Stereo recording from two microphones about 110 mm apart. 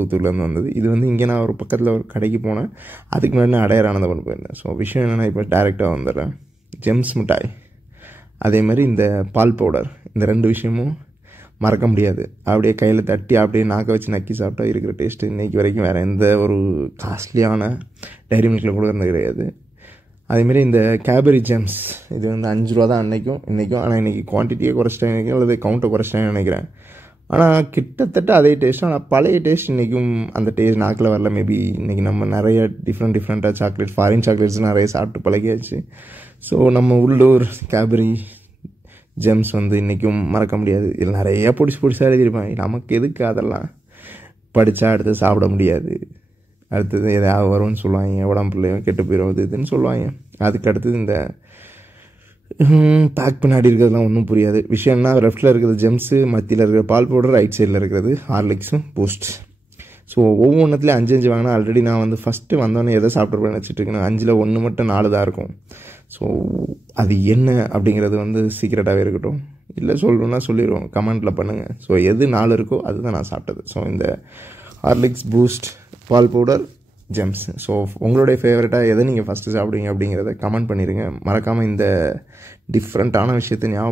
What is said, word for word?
புத்தூர்லேருந்து வந்தது. இது வந்து இங்கே நான் ஒரு பக்கத்தில் ஒரு கடைக்கு போனேன், அதுக்கு முன்னாடி நான் அடையாரானதை கொண்டு போயிருந்தேன். ஸோ விஷயம் என்னென்னா இப்போ டேரெக்டாக வந்துடுறேன். ஜெம்ஸ் மிட்டாய் அதே மாதிரி இந்த பால் பவுடர், இந்த ரெண்டு விஷயமும் மறக்க முடியாது. அப்படியே கையில் தட்டி அப்படியே நாக்க வச்சு நக்கி சாப்பிட்டா இருக்கிற டேஸ்ட்டு இன்றைக்கி வரைக்கும் வேறு எந்த ஒரு காஸ்ட்லியான டைரி மில்கில் கூட இருந்தது கிடையாது. அதேமாரி இந்த கேபரி ஜெம்ஸ் இது வந்து அஞ்சு ரூபா தான் அன்றைக்கும் இன்றைக்கும். ஆனால் இன்றைக்கி குவான்டிட்டியை குறைச்சிட்டேன் நினைக்கிறேன், அல்லது கவுண்ட்டை குறைச்சிட்டேன்னு நினைக்கிறேன். ஆனால் கிட்டத்தட்ட அதே டேஸ்ட். ஆனால் பழைய டேஸ்ட் இன்றைக்கும் அந்த டேஸ்ட் நாக்கில் வரல. மேபி இன்றைக்கி நம்ம நிறைய டிஃப்ரெண்ட் டிஃப்ரெண்ட்டாக சாக்லேட், ஃபாரின் சாக்லேட்ஸ் நிறைய சாப்பிட்டு பழகியாச்சு. ஸோ நம்ம உள்ளூர் கேபரி ஜெம்ஸ் வந்து இன்றைக்கும் மறக்க முடியாது. இதில் நிறையா பிடிச்சி பிடிச்சா எழுதியிருப்பாங்க. நமக்கு எதுக்கு அதெல்லாம் படித்தா அடுத்து சாப்பிட முடியாது, அடுத்தது எதாவது வரும்னு சொல்லுவாங்க, உடம்புலையும் கெட்டு போயிடும் அது இதுன்னு சொல்லுவாங்க. அதுக்கு அடுத்தது இந்த பேக் பின்னாடி இருக்கிறதுலாம் ஒன்றும் புரியாது. விஷயம்னா லெஃப்ட்டில் இருக்கிறது ஜெம்ஸு, மத்தியில் இருக்கிற பால் பவுடர், ரைட் சைடில் இருக்கிறது ஹார்லிக்ஸும் பூஸ்ட். ஸோ ஒவ்வொன்றத்துலேயும் அஞ்சு அஞ்சு வாங்கினா ஆல்ரெடி நான் வந்து ஃபஸ்ட்டு வந்தோடனே எதை சாப்பிட்ருப்பேன்னு வச்சுட்ருக்கேன். அஞ்சில் ஒன்று மட்டும் நாலு தான் இருக்கும். ஸோ அது என்ன அப்படிங்கிறது வந்து சீக்ரெட்டாகவே இருக்கட்டும், இல்லை சொல்லணுன்னா சொல்லிடுவோம், கமெண்ட்டில் பண்ணுங்கள். ஸோ எது நாலு இருக்கோ அதுதான் நான் சாப்பிட்டது. ஸோ இந்த ஹார்லிக்ஸ், பூஸ்ட், பால் பவுடர், ஜெம்ஸ். ஸோ உங்களுடைய ஃபேவரட்டாக எதை நீங்கள் ஃபஸ்ட்டு சாப்பிடுவீங்க அப்படிங்கிறத கமெண்ட் பண்ணிடுங்க. மறக்காமல் இந்த டிஃப்ரெண்ட்டான விஷயத்தை ஞாபகம்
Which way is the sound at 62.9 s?
20° right (ahead or behind).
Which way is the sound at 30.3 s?
20° right (ahead or behind).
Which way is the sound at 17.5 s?
15° right (ahead or behind).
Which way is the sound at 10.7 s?
5° right (ahead or behind).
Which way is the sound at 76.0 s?
35° right (ahead or behind).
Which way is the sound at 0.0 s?
20° right (ahead or behind).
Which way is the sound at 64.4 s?
10° right (ahead or behind).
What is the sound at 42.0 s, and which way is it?
A man's voice, 20° right (ahead or behind).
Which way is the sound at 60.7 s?
20° right (ahead or behind).